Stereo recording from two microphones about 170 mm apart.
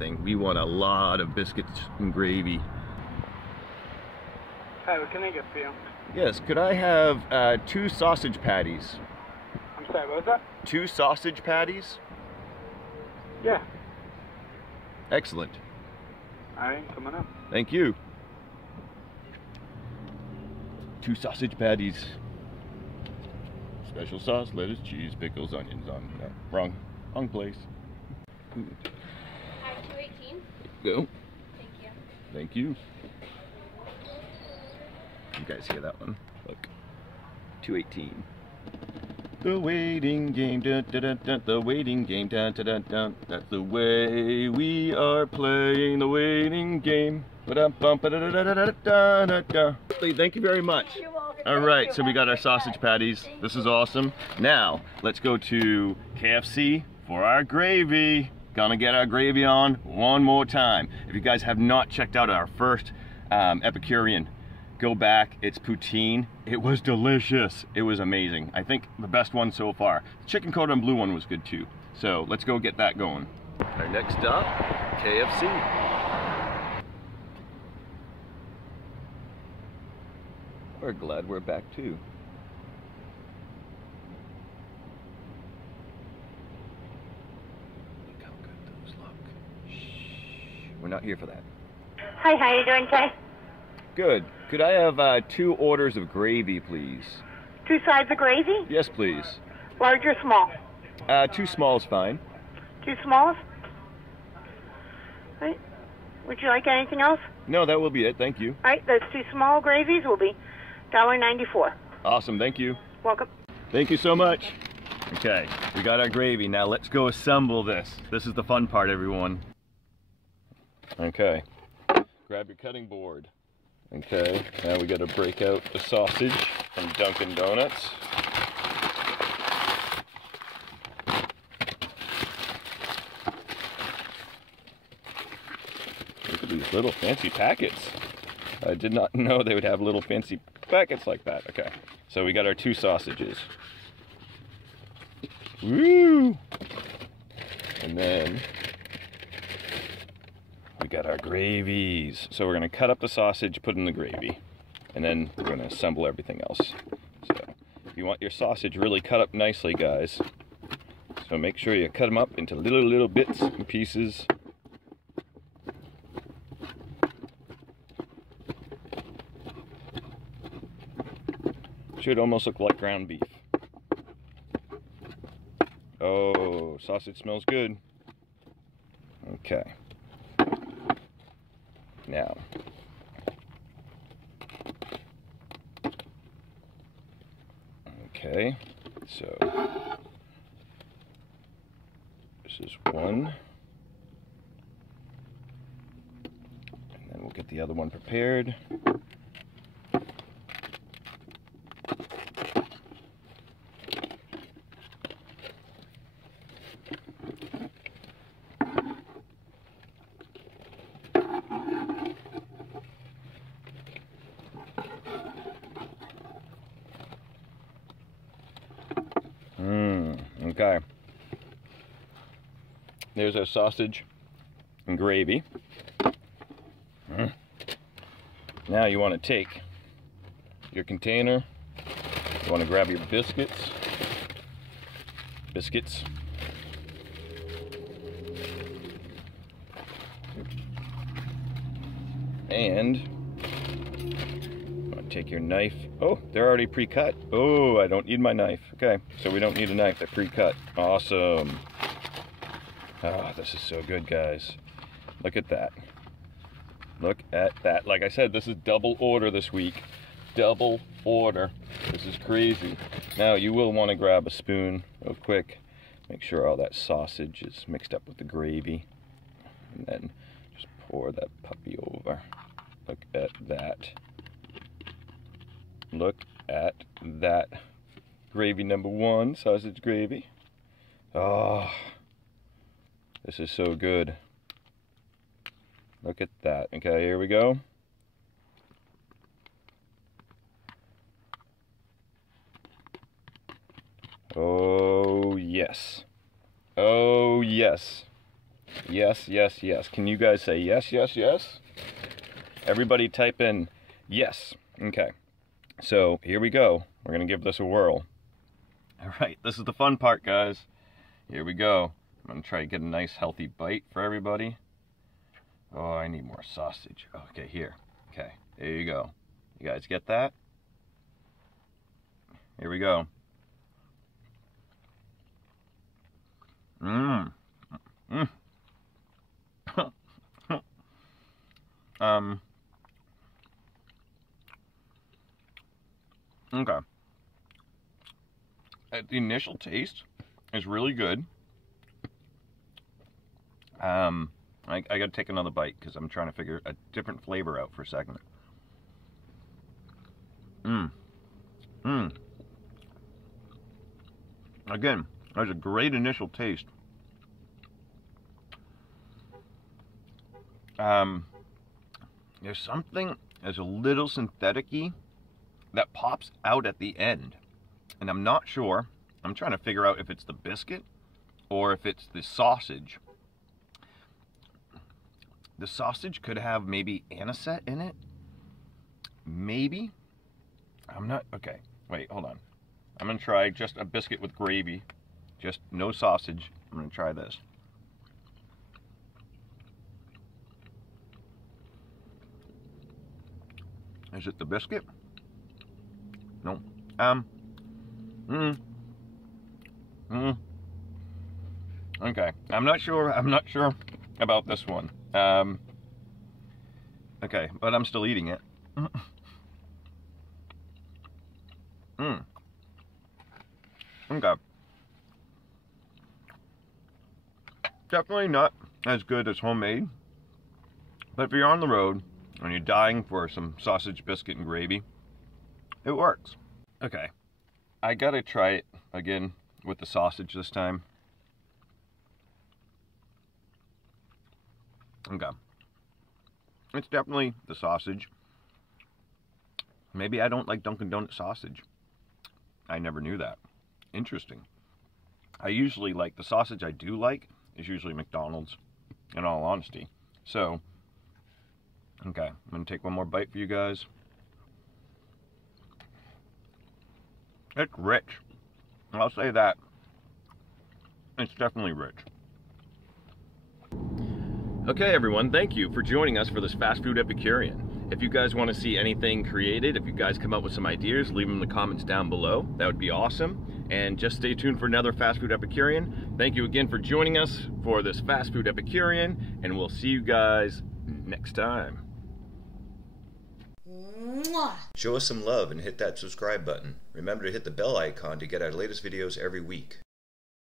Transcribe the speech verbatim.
We want a lot of biscuits and gravy. Hi, what can I get for you? Yes, could I have uh, two sausage patties? I'm sorry, what was that? Two sausage patties? Yeah. Excellent. Alright, coming up. Thank you. Two sausage patties. Special sauce, lettuce, cheese, pickles, onions on. No, wrong. Wrong place. Ooh. two eighteen. Go. Thank you. Thank you. You guys hear that one? Look. two eighteen. The waiting game, dun, dun, dun, dun, the waiting game, dun, dun, dun, dun. That's the way we are playing the waiting game. Thank you very much. All right, so we got our sausage patties. This is awesome. Now, let's go to K F C for our gravy. Gonna get our gravy on one more time. If you guys have not checked out our first um, Epicurean, go back. It's poutine. It was delicious. It was amazing. I think the best one so far. The chicken cordon bleu one was good too. So let's go get that going. Our next stop, K F C. We're glad we're back too. Look how good those look. Shh. We're not here for that. Hi, how are you doing today? Good. Could I have uh, two orders of gravy, please? Two sides of gravy? Yes, please. Large or small? Uh, two smalls, fine. Two smalls? Right. Would you like anything else? No, that will be it. Thank you. All right, those two small gravies will be one ninety-four. Awesome. Thank you. Welcome. Thank you so much. Okay, we got our gravy. Now let's go assemble this. This is the fun part, everyone. Okay. Grab your cutting board. Okay, now we got to break out the sausage from Dunkin' Donuts. Look at these little fancy packets. I did not know they would have little fancy packets like that. Okay, so we got our two sausages. Woo! And then we got our gravies. So we're going to cut up the sausage, put in the gravy, and then we're going to assemble everything else. So if you want your sausage really cut up nicely, guys, so make sure you cut them up into little, little bits and pieces. Should almost look like ground beef. Oh, sausage smells good. Okay. Now, okay, so this is one, and then we'll get the other one prepared. Okay, there's our sausage and gravy. Mm. Now you want to take your container, you want to grab your biscuits, biscuits, and you want to take your knife. Oh, they're already pre-cut. Oh, I don't need my knife. Okay, so we don't need a knife. They're pre-cut. Awesome. Ah, this is so good, guys. Look at that. Look at that. Like I said, this is double order this week. Double order. This is crazy. Now you will want to grab a spoon real quick. Make sure all that sausage is mixed up with the gravy. And then just pour that puppy over. Look at that. Look at that. Gravy number one, sausage gravy. Oh, this is so good. Look at that. Okay, here we go. Oh, yes. Oh, yes. Yes, yes, yes. Can you guys say yes, yes, yes? Everybody type in yes. Okay. So, here we go. We're going to give this a whirl. All right, this is the fun part, guys. Here we go. I'm going to try to get a nice, healthy bite for everybody. Oh, I need more sausage. Okay, here. Okay, there you go. You guys get that? Here we go. Mmm. Mmm. um. Okay. The initial taste is really good. Um, I, I gotta take another bite because I'm trying to figure a different flavor out for a second. Mmm. Mmm. Again, there's a great initial taste. Um, there's something that's a little synthetic-y that pops out at the end. And I'm not sure. I'm trying to figure out if it's the biscuit or if it's the sausage. The sausage could have maybe anisette in it. Maybe. I'm not. Okay. Wait, hold on. I'm going to try just a biscuit with gravy. Just no sausage. I'm going to try this. Is it the biscuit? No. Um. Mm. Mm. Okay. I'm not sure. I'm not sure about this one. Um. Okay, but I'm still eating it. Mm. Okay. Definitely not as good as homemade. But if you're on the road and you're dying for some sausage, biscuit, and gravy, it works. Okay. I gotta try it again with the sausage this time. Okay. It's definitely the sausage. Maybe I don't like Dunkin' Donuts sausage. I never knew that. Interesting. I usually like, the sausage I do like is usually McDonald's, in all honesty. So, okay, I'm gonna take one more bite for you guys. It's rich. I'll say that. It's definitely rich. Okay, everyone, thank you for joining us for this Fast Food Epicurean. If you guys want to see anything created, if you guys come up with some ideas, leave them in the comments down below. That would be awesome. And just stay tuned for another Fast Food Epicurean. Thank you again for joining us for this Fast Food Epicurean, and we'll see you guys next time. Show us some love and hit that subscribe button. Remember to hit the bell icon to get our latest videos every week.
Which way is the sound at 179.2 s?
45° left (ahead or behind).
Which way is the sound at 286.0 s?
40° left (ahead or behind).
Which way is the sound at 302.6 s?
30° left (ahead or behind).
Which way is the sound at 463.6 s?
5° left (ahead or behind).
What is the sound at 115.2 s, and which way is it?
Speech, 15° left (ahead or behind).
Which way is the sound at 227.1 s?
50° left (ahead or behind).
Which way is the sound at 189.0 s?
40° left (ahead or behind).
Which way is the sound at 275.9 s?
40° left (ahead or behind).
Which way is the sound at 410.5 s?
10° left (ahead or behind).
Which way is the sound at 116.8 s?
10° left (ahead or behind).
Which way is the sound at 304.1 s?
35° left (ahead or behind).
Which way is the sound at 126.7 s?
40° left (ahead or behind).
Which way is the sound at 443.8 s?
5° left (ahead or behind).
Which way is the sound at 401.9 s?
5° left (ahead or behind).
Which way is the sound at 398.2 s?
10° left (ahead or behind).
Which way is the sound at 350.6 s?
5° left (ahead or behind).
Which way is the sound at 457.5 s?
5° left (ahead or behind).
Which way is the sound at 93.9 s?
15° left (ahead or behind).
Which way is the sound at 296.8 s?
45° left (ahead or behind).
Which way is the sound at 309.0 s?
Centre (ahead or behind).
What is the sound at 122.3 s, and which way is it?
Speech, 50° left (ahead or behind).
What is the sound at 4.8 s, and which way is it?
Speech, 20° left (ahead or behind).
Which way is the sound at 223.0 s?
45° left (ahead or behind).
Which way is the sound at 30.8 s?
30° left (ahead or behind).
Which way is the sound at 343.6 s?
Centre (ahead or behind).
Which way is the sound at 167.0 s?
5° right (ahead or behind).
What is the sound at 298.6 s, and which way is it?
Speech, 60° left (ahead or behind).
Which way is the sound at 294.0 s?
35° left (ahead or behind).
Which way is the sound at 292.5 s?
20° left (ahead or behind).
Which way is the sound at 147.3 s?
65° left (ahead or behind).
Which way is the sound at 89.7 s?
Centre (ahead or behind).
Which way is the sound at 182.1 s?
45° left (ahead or behind).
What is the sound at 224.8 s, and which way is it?
Speech, 30° left (ahead or behind).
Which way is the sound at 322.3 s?
5° left (ahead or behind).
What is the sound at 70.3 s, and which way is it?
Speech, 5° left (ahead or behind).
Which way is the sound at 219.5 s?
40° left (ahead or behind).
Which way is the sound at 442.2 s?
5° left (ahead or behind).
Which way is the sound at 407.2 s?
5° left (ahead or behind).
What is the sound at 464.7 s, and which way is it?
Speech, 5° left (ahead or behind).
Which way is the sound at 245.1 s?
40° left (ahead or behind).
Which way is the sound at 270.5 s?
40° left (ahead or behind).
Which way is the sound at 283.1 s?
35° left (ahead or behind).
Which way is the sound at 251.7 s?
Centre (ahead or behind).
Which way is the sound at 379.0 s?
5° left (ahead or behind).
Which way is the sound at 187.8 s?
45° left (ahead or behind).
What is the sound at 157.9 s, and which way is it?
Speech, 35° left (ahead or behind).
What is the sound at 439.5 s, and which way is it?
Speech, 5° left (ahead or behind).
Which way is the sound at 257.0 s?
45° left (ahead or behind).